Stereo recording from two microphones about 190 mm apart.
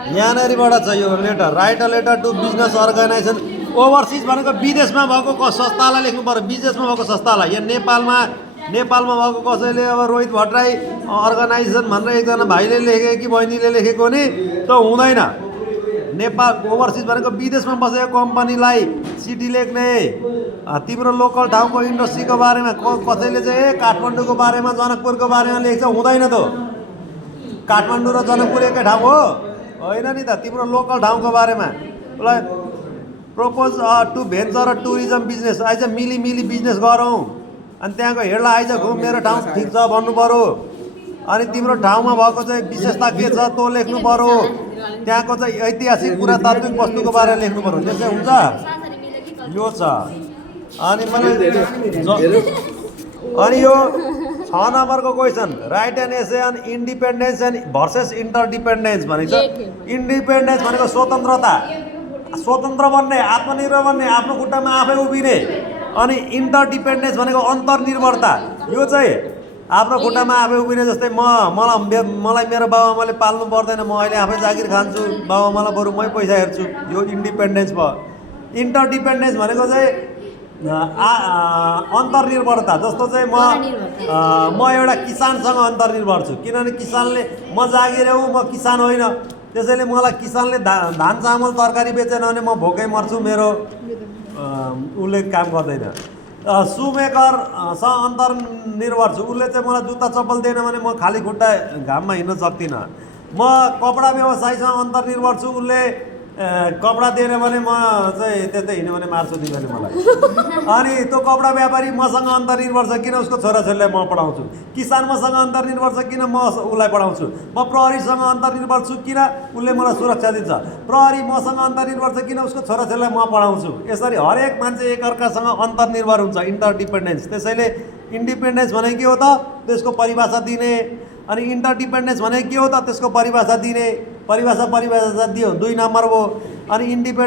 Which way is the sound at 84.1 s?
15° left (ahead or behind).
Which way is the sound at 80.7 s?
20° left (ahead or behind).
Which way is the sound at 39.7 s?
15° left (ahead or behind).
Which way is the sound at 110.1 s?
50° left (ahead or behind).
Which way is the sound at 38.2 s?
10° left (ahead or behind).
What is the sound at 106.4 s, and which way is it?
A man's voice, 20° left (ahead or behind).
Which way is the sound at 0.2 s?
15° left (ahead or behind).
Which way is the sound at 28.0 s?
30° left (ahead or behind).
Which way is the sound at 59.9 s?
15° left (ahead or behind).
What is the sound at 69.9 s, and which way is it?
A man's voice, 30° left (ahead or behind).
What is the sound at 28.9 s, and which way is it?
A man's voice, 15° left (ahead or behind).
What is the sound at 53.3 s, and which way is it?
A man's voice, 15° left (ahead or behind).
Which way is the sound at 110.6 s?
15° left (ahead or behind).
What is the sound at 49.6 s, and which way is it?
A man's voice, 30° left (ahead or behind).